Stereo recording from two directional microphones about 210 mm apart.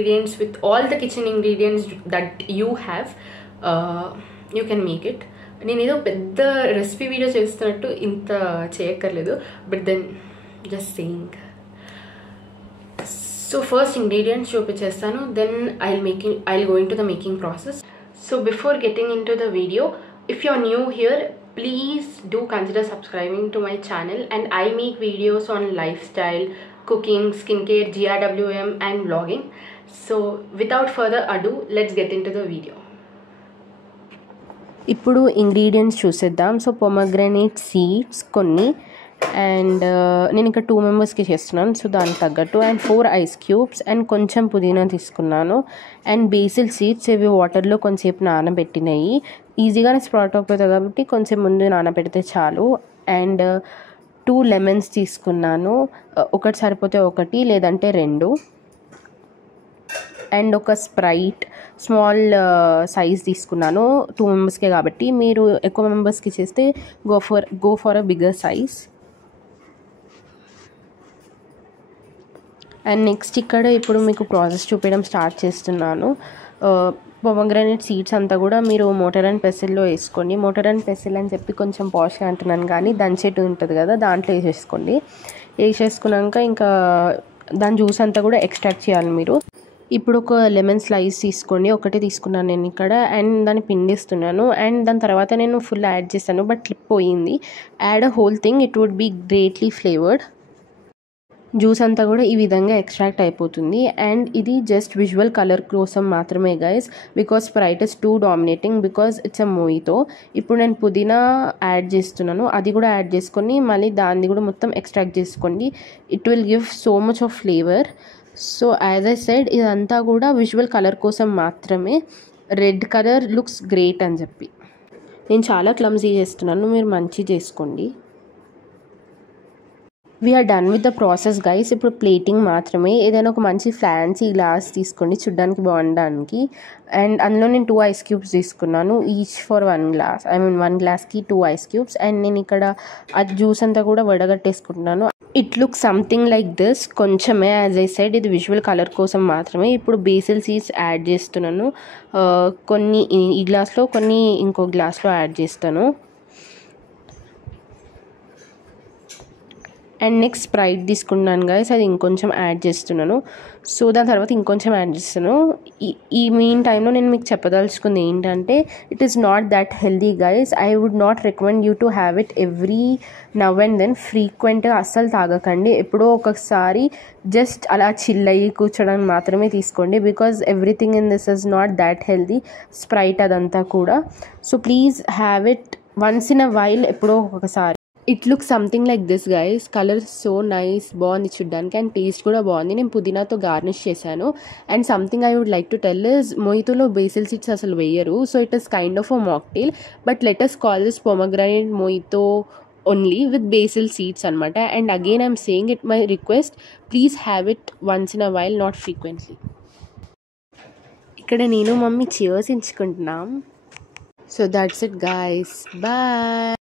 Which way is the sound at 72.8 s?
20° left (ahead or behind).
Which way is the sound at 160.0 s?
15° left (ahead or behind).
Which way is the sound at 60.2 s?
15° left (ahead or behind).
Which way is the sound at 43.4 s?
15° left (ahead or behind).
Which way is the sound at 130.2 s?
20° left (ahead or behind).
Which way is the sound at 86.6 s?
10° left (ahead or behind).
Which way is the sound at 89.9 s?
20° left (ahead or behind).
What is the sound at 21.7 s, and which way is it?
A woman's voice, 5° right (ahead or behind).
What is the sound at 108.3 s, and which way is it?
A woman's voice, 20° left (ahead or behind).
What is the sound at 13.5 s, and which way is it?
A woman's voice, 5° right (ahead or behind).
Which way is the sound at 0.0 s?
5° right (ahead or behind).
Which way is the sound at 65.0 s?
15° left (ahead or behind).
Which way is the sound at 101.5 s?
15° left (ahead or behind).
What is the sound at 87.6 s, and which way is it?
Speech, 10° left (ahead or behind).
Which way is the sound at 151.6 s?
10° left (ahead or behind).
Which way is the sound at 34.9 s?
20° left (ahead or behind).